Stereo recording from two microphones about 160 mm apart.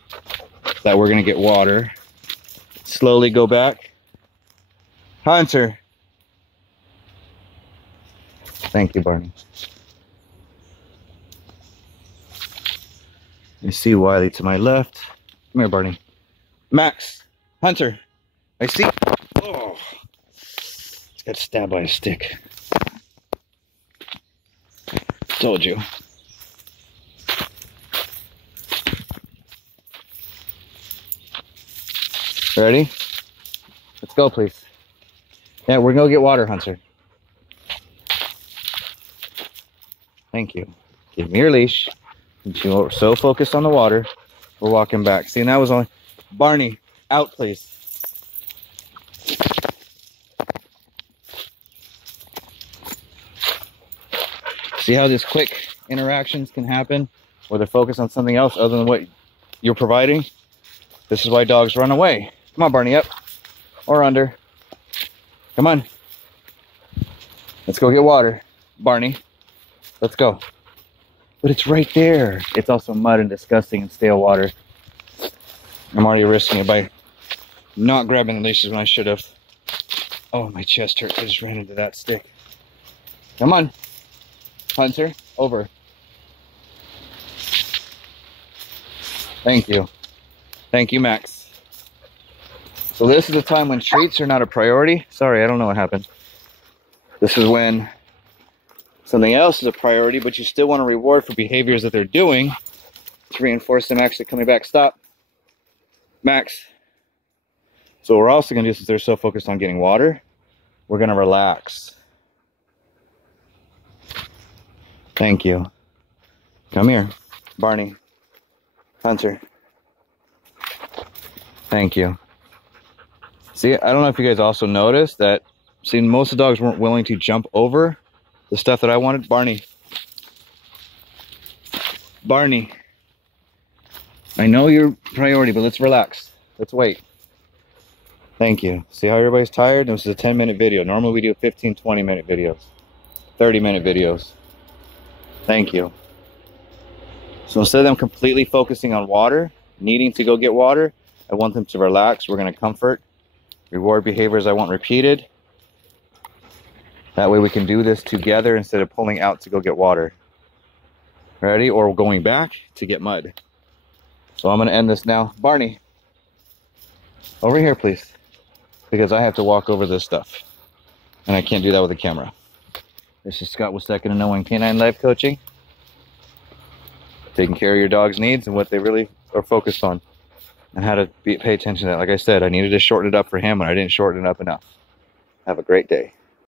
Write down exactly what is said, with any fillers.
that we're gonna get water. Slowly go back. Hunter. Thank you, Barney. You see Wiley to my left. Come here, Barney. Max. Hunter. I see. Oh. It's got stabbed by a stick. Told you. Ready? Let's go, please. Yeah, we're gonna get water, Hunter. Thank you. Give me your leash. You're so focused on the water, we're walking back. See, and that was only Barney. Out, please. See how this quick interactions can happen where they're focused on something else other than what you're providing? This is why dogs run away. Come on, Barney, up or under. Come on. Let's go get water. Barney, let's go. But it's right there. It's also mud and disgusting and stale water. I'm already risking it by not grabbing the leashes when I should have. Oh, my chest hurt. I just ran into that stick. Come on. Hunter, over. Thank you. Thank you, Max. So this is the time when treats are not a priority. Sorry, I don't know what happened. This is when something else is a priority, but you still want to reward for behaviors that they're doing to reinforce them actually coming back. Stop. Max. So what we're also going to do, since they're so focused on getting water, we're going to relax. Thank you. Come here. Barney. Hunter. Thank you. See, I don't know if you guys also noticed that, see, most of the dogs weren't willing to jump over the stuff that I wanted. Barney. Barney. I know you're priority, but let's relax. Let's wait. Thank you. See how everybody's tired? This is a ten minute video. Normally we do fifteen, twenty minute videos. thirty minute videos. Thank you. So instead of them completely focusing on water, needing to go get water, I want them to relax. We're going to comfort. Reward behaviors I want repeated. That way we can do this together instead of pulling out to go get water. Ready? Or going back to get mud. So I'm going to end this now. Barney, over here, please. Because I have to walk over this stuff. And I can't do that with a camera. This is Scott with Second to One Canine Life Coaching. Taking care of your dog's needs and what they really are focused on. And how to be, pay attention to that. Like I said, I needed to shorten it up for him, and I didn't shorten it up enough. Have a great day.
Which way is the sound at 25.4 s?
50° left (ahead or behind).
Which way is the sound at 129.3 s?
40° left (ahead or behind).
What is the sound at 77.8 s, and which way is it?
Speech, 45° left (ahead or behind).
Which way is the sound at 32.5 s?
45° left (ahead or behind).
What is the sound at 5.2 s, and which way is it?
Speech, 20° left (ahead or behind).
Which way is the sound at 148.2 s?
40° left (ahead or behind).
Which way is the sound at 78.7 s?
40° left (ahead or behind).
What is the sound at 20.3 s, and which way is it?
Snort, 35° left (ahead or behind).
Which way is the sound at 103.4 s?
70° left (ahead or behind).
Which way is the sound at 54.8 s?
55° left (ahead or behind).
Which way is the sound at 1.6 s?
50° left (ahead or behind).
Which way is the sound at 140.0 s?
30° left (ahead or behind).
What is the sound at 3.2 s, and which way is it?
Speech, 30° left (ahead or behind).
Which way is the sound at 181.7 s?
35° left (ahead or behind).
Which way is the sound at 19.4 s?
50° left (ahead or behind).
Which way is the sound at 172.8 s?
30° left (ahead or behind).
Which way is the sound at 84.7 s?
50° left (ahead or behind).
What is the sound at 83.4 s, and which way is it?
Speech, 55° left (ahead or behind).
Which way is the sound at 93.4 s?
45° left (ahead or behind).